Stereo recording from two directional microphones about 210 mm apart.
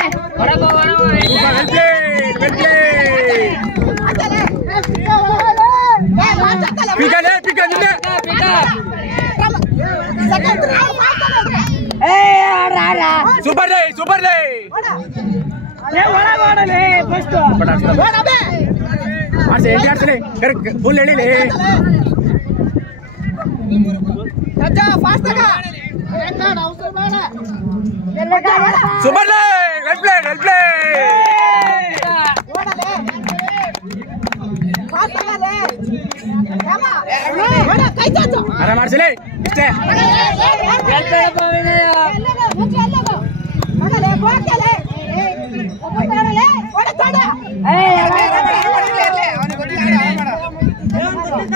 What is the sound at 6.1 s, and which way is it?
Music, 45° left (ahead or behind).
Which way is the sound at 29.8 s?
15° right (ahead or behind).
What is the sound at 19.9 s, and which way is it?
Speech, 55° right (ahead or behind).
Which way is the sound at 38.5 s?
55° right (ahead or behind).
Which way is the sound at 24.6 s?
50° left (ahead or behind).